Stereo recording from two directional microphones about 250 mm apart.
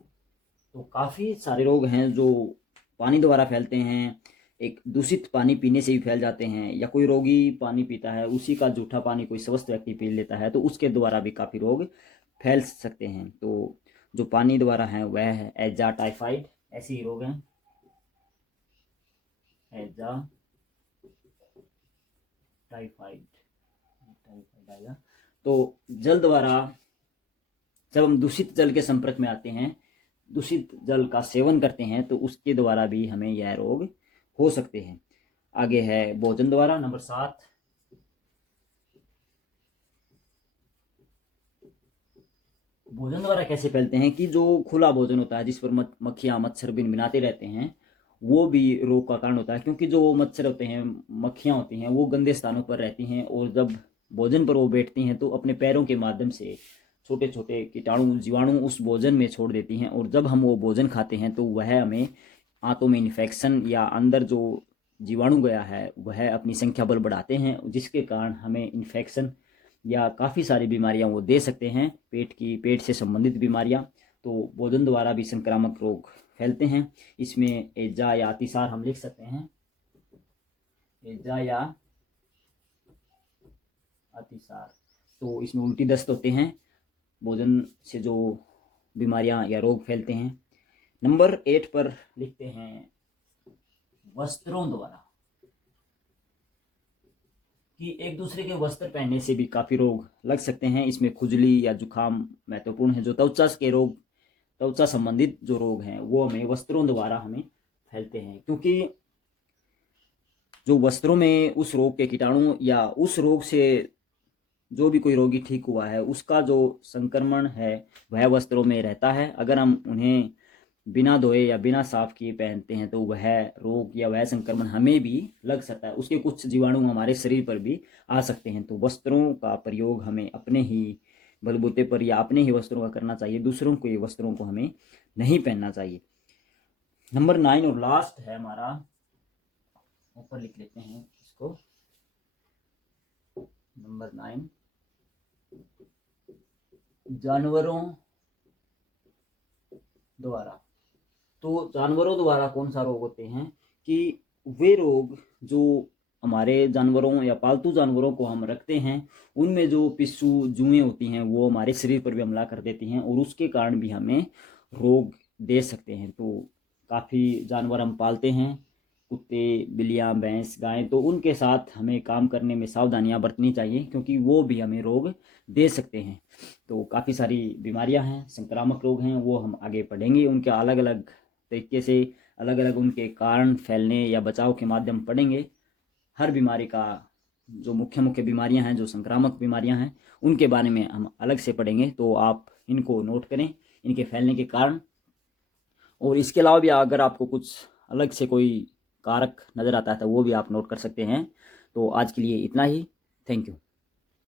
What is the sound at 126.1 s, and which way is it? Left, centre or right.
Speech, left.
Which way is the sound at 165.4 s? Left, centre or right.
Left.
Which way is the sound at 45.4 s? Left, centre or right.
Left.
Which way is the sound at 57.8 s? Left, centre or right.
Left.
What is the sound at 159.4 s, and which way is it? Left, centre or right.
Speech, left.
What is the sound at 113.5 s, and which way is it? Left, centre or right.
Speech, left.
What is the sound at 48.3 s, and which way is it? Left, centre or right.
Speech, left.